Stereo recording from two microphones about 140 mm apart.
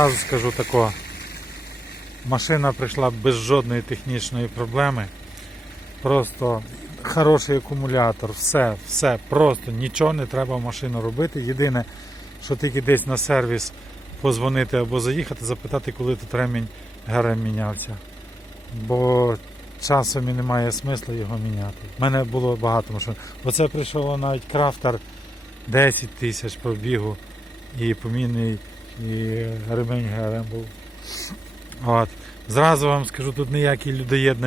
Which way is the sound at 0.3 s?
15° left (ahead or behind).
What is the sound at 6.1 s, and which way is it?
Speech, 15° left (ahead or behind).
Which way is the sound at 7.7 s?
15° left (ahead or behind).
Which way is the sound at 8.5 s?
5° left (ahead or behind).